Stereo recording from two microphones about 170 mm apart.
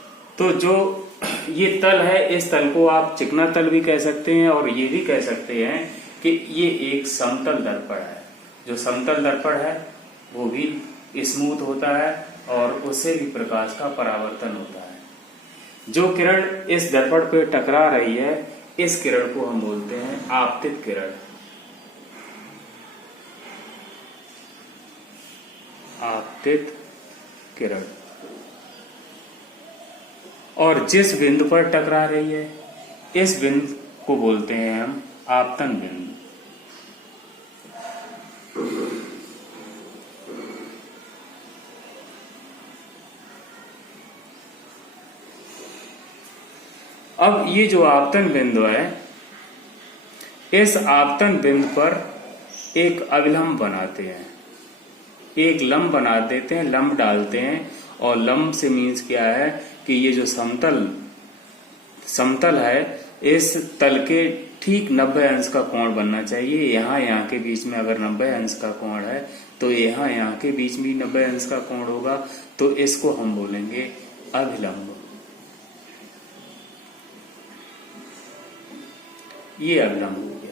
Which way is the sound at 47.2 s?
70° left (ahead or behind).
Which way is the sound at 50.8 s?
75° left (ahead or behind).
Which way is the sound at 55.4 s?
70° left (ahead or behind).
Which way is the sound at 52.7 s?
70° left (ahead or behind).